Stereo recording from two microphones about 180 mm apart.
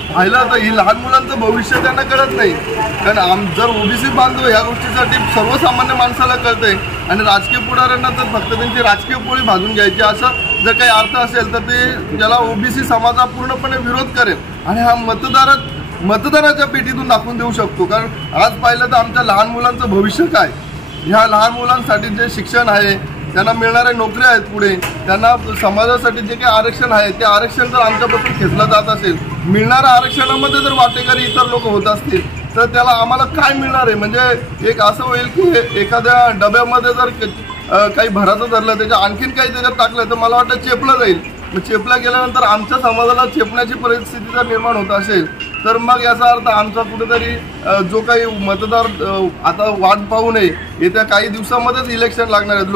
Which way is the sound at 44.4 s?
5° left (ahead or behind).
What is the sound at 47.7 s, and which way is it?
A man's voice, 30° left (ahead or behind).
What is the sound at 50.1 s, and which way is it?
A man's voice, 30° left (ahead or behind).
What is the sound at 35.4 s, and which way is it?
A man's voice, 30° left (ahead or behind).